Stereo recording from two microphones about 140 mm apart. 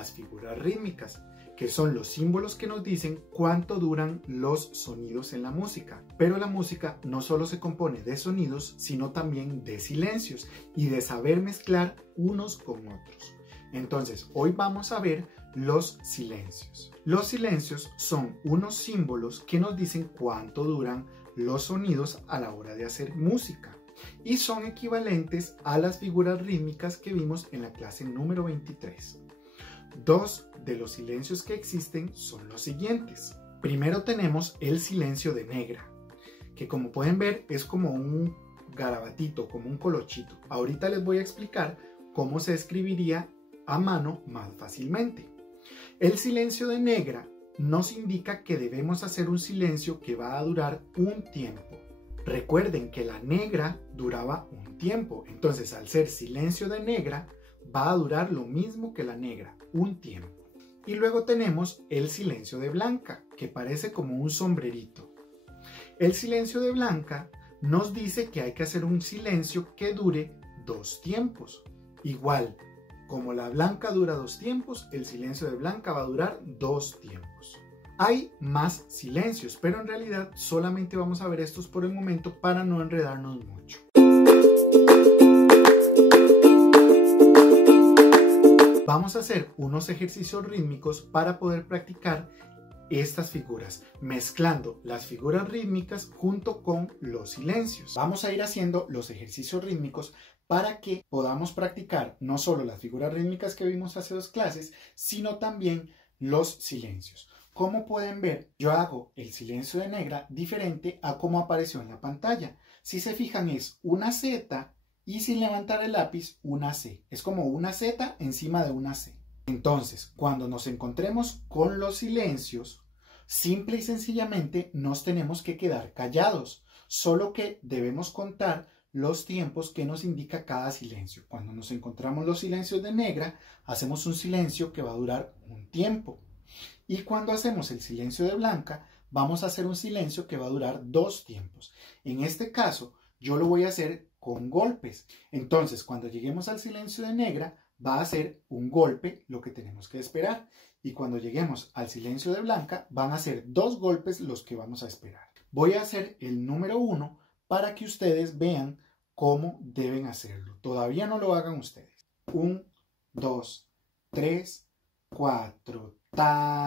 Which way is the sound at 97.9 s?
50° left (ahead or behind).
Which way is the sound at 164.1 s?
40° left (ahead or behind).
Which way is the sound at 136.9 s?
40° left (ahead or behind).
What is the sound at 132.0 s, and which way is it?
Speech, 40° left (ahead or behind).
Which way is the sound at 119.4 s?
40° left (ahead or behind).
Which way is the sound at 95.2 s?
10° left (ahead or behind).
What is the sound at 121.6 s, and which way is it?
Speech, 35° left (ahead or behind).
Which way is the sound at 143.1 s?
35° left (ahead or behind).